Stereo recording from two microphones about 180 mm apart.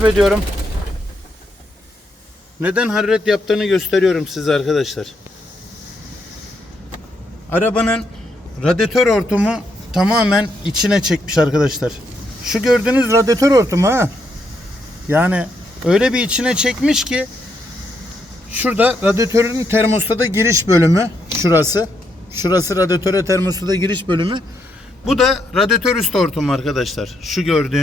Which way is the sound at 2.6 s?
10° right (ahead or behind).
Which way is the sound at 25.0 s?
Centre (ahead or behind).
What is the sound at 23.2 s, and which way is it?
A man's voice, 20° right (ahead or behind).